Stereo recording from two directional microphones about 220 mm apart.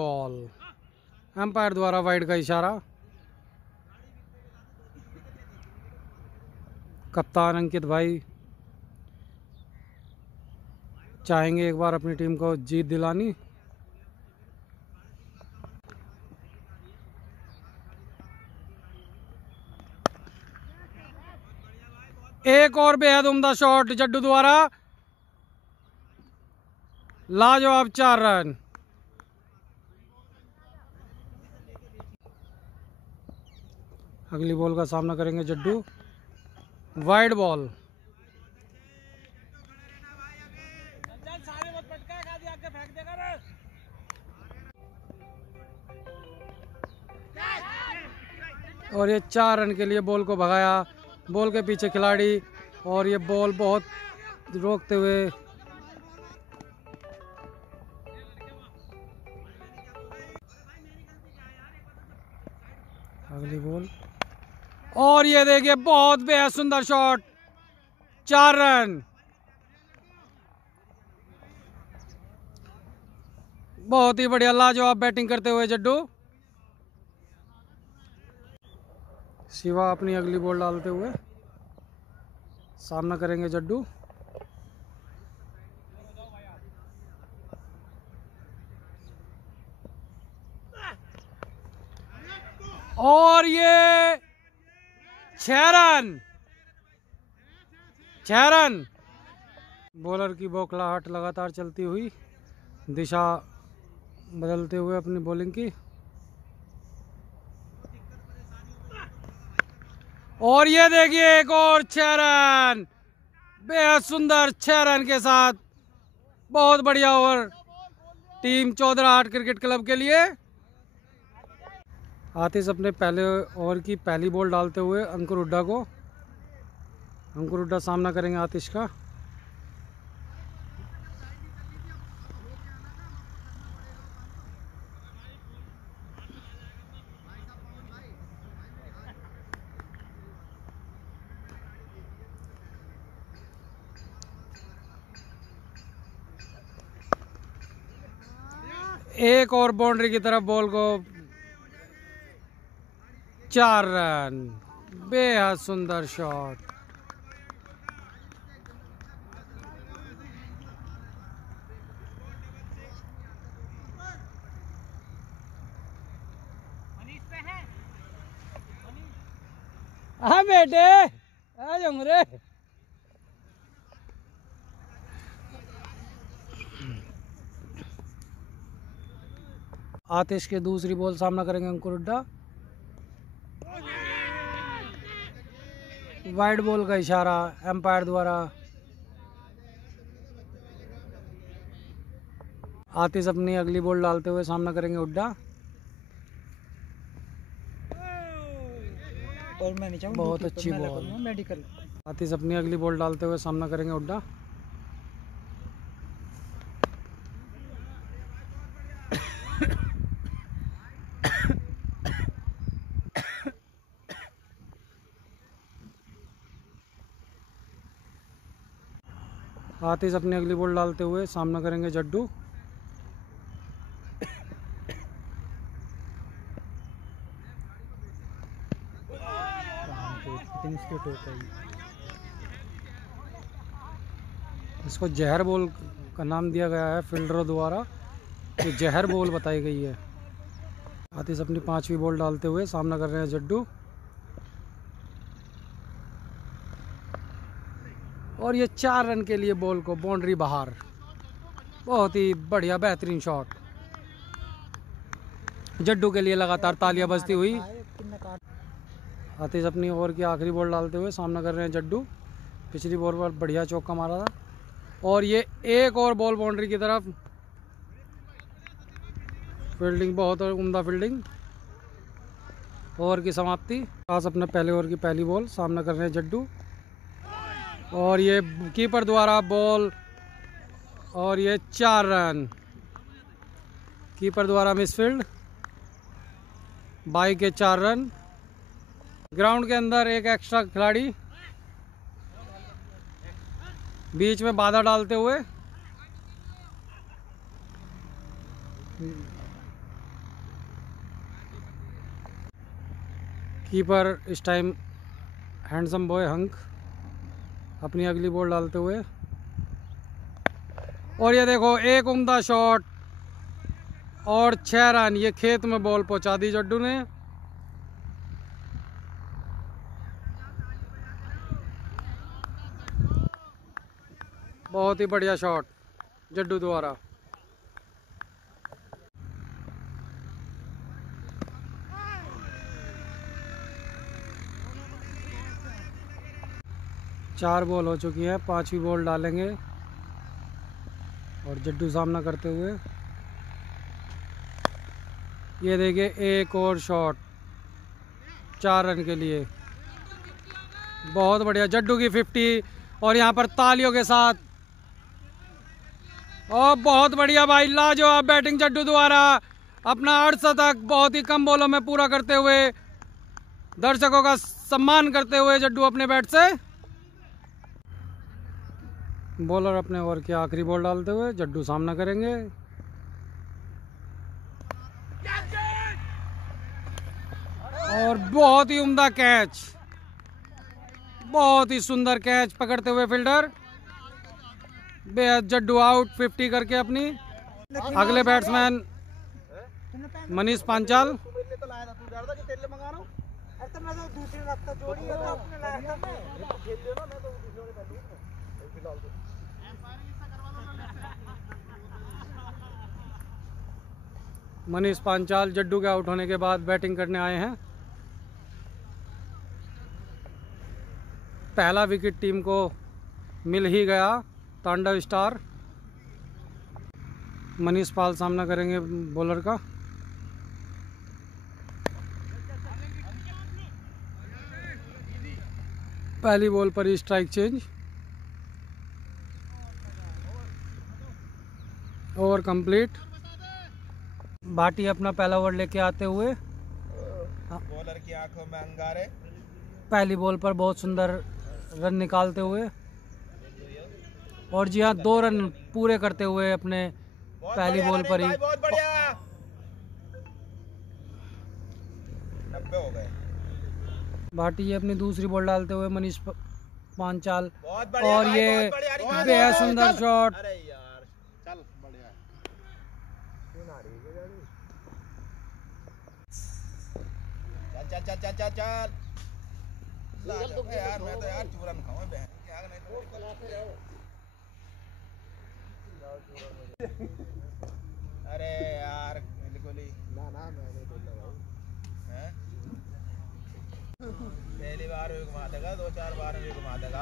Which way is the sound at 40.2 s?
35° left (ahead or behind).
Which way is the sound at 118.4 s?
5° left (ahead or behind).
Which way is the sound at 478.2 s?
30° left (ahead or behind).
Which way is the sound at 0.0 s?
Centre (ahead or behind).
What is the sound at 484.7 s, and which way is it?
Speech, 35° left (ahead or behind).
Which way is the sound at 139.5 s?
55° right (ahead or behind).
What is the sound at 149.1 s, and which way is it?
Speech, 5° left (ahead or behind).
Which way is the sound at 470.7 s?
25° left (ahead or behind).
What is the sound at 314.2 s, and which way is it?
Speech, 5° right (ahead or behind).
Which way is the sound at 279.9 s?
45° right (ahead or behind).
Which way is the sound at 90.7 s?
Centre (ahead or behind).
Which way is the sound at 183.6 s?
35° right (ahead or behind).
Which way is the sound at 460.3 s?
50° left (ahead or behind).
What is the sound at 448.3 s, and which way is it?
A man's voice, 35° left (ahead or behind).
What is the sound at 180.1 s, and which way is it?
Speech, centre (ahead or behind).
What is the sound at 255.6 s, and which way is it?
Speech, 5° left (ahead or behind).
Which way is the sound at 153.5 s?
5° left (ahead or behind).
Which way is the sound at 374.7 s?
Centre (ahead or behind).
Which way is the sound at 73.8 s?
Centre (ahead or behind).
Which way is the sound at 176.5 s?
5° left (ahead or behind).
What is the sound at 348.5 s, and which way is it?
A man's voice, centre (ahead or behind).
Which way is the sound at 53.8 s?
50° left (ahead or behind).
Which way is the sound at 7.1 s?
Centre (ahead or behind).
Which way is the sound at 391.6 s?
5° left (ahead or behind).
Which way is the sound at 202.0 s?
5° left (ahead or behind).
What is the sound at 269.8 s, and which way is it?
Speech, 5° right (ahead or behind).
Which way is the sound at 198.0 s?
35° right (ahead or behind).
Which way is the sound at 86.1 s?
50° left (ahead or behind).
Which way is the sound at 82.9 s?
Centre (ahead or behind).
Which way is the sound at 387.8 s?
Centre (ahead or behind).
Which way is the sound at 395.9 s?
30° right (ahead or behind).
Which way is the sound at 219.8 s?
5° left (ahead or behind).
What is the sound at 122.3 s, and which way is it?
Speech, centre (ahead or behind).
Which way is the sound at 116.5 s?
5° left (ahead or behind).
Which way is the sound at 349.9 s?
30° left (ahead or behind).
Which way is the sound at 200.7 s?
40° left (ahead or behind).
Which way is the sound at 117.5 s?
35° left (ahead or behind).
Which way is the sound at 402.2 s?
20° right (ahead or behind).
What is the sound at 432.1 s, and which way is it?
Speech, centre (ahead or behind).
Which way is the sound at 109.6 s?
Centre (ahead or behind).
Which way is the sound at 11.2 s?
Centre (ahead or behind).